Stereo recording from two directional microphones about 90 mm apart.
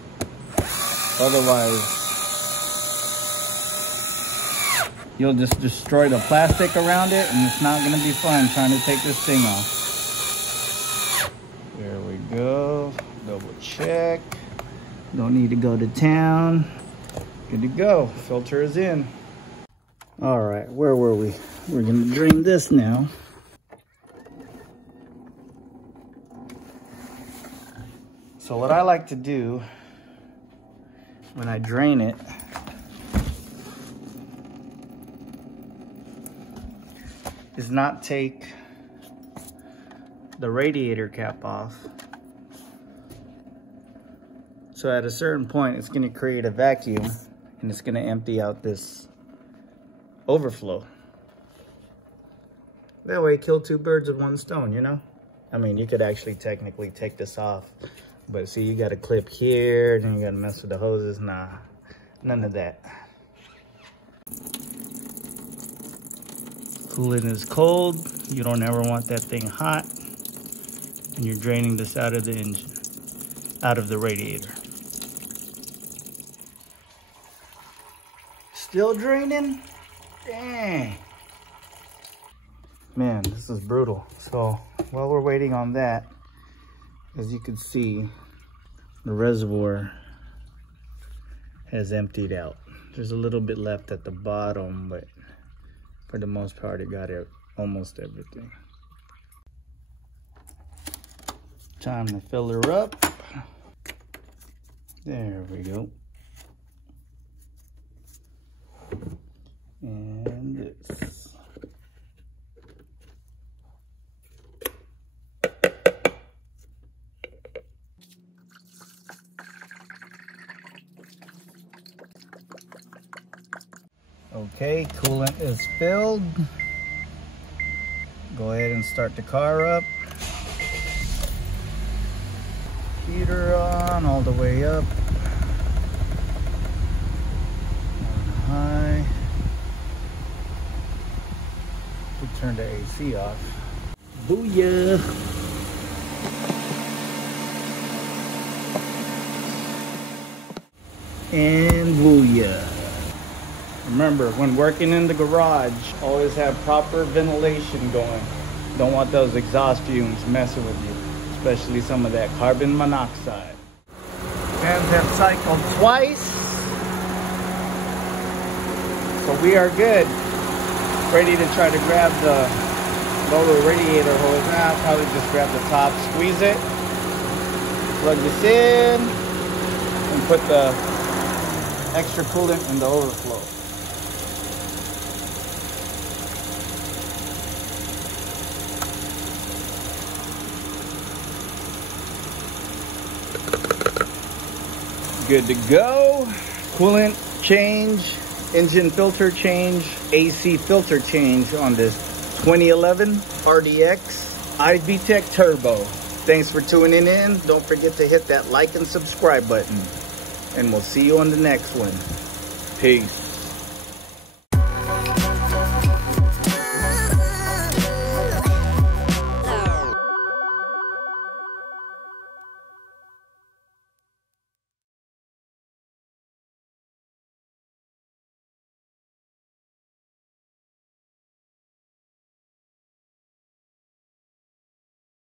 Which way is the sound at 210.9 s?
30° right (ahead or behind).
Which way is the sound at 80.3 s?
5° right (ahead or behind).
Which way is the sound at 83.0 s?
20° right (ahead or behind).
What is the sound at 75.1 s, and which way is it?
Water, 30° right (ahead or behind).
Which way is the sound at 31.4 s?
30° right (ahead or behind).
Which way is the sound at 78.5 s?
Centre (ahead or behind).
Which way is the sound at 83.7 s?
30° right (ahead or behind).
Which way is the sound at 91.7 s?
30° right (ahead or behind).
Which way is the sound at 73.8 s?
Centre (ahead or behind).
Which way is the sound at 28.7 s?
10° right (ahead or behind).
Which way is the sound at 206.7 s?
45° right (ahead or behind).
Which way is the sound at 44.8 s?
90° right.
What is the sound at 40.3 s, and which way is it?
Speech, 10° right (ahead or behind).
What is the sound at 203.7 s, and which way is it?
Speech, 35° right (ahead or behind).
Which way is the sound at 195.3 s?
25° right (ahead or behind).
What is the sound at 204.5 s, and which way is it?
Speech, 20° right (ahead or behind).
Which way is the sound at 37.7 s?
5° right (ahead or behind).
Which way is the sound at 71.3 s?
Centre (ahead or behind).